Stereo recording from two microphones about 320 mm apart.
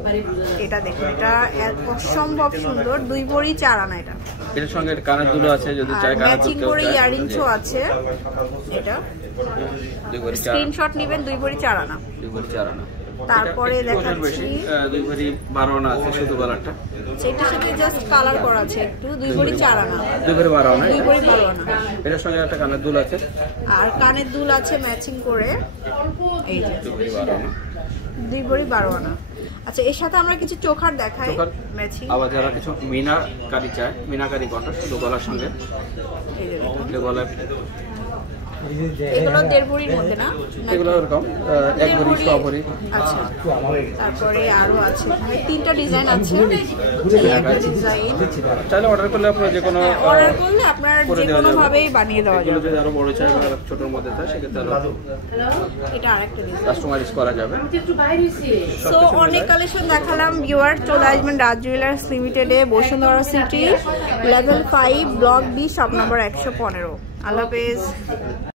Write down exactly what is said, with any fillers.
এটা দেখুন, এটা অসম্ভব সুন্দর, দুই ভরি চার আনা। এটা এর সঙ্গে কানের দুল আছে, যদি চাই কানের ম্যাচিং করে ইয়ারিংসও আছে। এটা দুই ভরি চার, স্ক্রিনশট নেবেন, দুই ভরি চার আনা, দুই ভরি চার আনা। তারপরে দেখাচ্ছি দুই ভরি বারো আনা আছে, শুধু কালারটা, সেটার সাথে জাস্ট কালার করা আছে একটু, দুই ভরি চার আনা, দুই ভরি বারো আনা, দুই ভরি বারো আনা। এর সঙ্গে একটা কানের দুল আছে, আর কানের দুল আছে ম্যাচিং করে, এই যে দুই ভরি বারো আনা, দুই ভরি বারো আনা। আচ্ছা, এর সাথে আমরা কিছু চোখার দেখাই ম্যাচিং। আবার যারা কিছু মিনাকারি চায়, মিনাকারি কটন শুধু গলার সঙ্গে, এই যে গলায়, এগুলো দেড় ভরির মধ্যে না, এগুলো এরকম এক ভরি ছ ভরি। আচ্ছা, তারপরে আরো আছে তিনটা ডিজাইন আছে, ডিজাইন চাইলে অর্ডার করলে আপনারা যে কোনো অর্ডার করলে আপনারা যে কোনো ভাবেই বানিয়ে দেওয়া যাবে। যদি আরো বড় চাই বা ছোটর মধ্যে চাই সেক্ষেত্রে এটা আরেকটা ডিজাইন কাস্টমাইজ করা যাবে। সো অনেক কালেকশন দেখালাম ভিউয়ার, চলে আসবেন রাজ জুয়েলার্স লিমিটেডে, Bashundhara city, level five, block B, shop number একশো পনেরো। আল্লাহ হাফেজ।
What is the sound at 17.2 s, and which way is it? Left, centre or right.
A woman's voice, centre.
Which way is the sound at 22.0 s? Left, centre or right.
Centre.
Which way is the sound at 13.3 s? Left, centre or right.
Centre.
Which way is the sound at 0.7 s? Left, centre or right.
Centre.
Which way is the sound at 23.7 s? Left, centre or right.
Centre.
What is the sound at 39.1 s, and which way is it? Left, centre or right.
A woman's voice, centre.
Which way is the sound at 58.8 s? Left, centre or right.
Centre.